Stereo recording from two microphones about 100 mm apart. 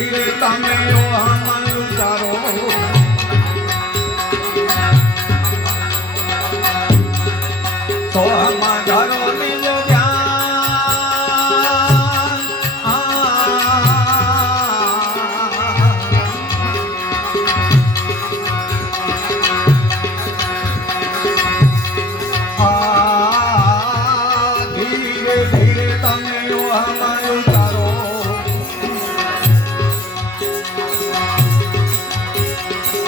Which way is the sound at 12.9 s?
60° left (ahead or behind).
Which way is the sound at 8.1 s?
35° left (ahead or behind).